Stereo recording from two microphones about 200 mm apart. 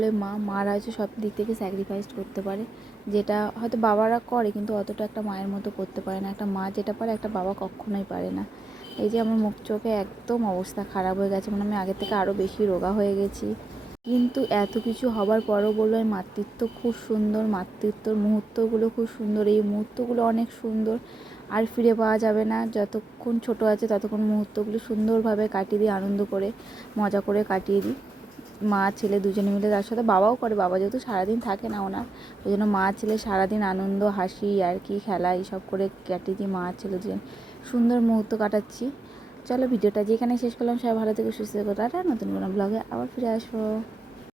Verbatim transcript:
মা মারা হচ্ছে সব দিক থেকে স্যাক্রিফাইস করতে পারে, যেটা হয়তো বাবারা করে কিন্তু অতটা একটা মায়ের মতো করতে পারে না। একটা মা যেটা পারে একটা বাবা কখনোই পারে না। এই যে আমার মুখ চোখে একদম অবস্থা খারাপ হয়ে গেছে, মানে আমি আগের থেকে আরও বেশি রোগা হয়ে গেছি। কিন্তু এত কিছু হবার পরও বলবো এই মাতৃত্ব খুব সুন্দর, মাতৃত্বর মুহূর্তগুলো খুব সুন্দর, এই মুহূর্তগুলো অনেক সুন্দর, আর ফিরে পাওয়া যাবে না। যতক্ষণ ছোটো আছে ততক্ষণ মুহূর্তগুলো সুন্দরভাবে কাটিয়ে দিই, আনন্দ করে মজা করে কাটিয়ে দিই। মা ছেলে দুজনে মিলে, তার সাথে বাবাও করে, বাবা যেহেতু সারাদিন থাকে না ওনার, ওই জন্য মা ছেলে সারাদিন আনন্দ হাসি আর কি খেলা এইসব করে কাটিয়ে দিই। মা ছেলে দুজন সুন্দর মুহূর্ত কাটাচ্ছি। চলো ভিডিওটা যেখানে শেষ করলাম, সবাই ভালো থেকে সুস্থ থেকো, টাটা। নতুন কোনো ব্লগে আবার ফিরে আসবো।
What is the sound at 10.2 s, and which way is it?
Speech, 20° left (ahead or behind).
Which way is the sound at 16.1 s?
20° left (ahead or behind).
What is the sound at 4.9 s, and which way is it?
Speech, 25° left (ahead or behind).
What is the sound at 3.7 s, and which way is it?
Speech, 15° left (ahead or behind).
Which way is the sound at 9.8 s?
Centre (ahead or behind).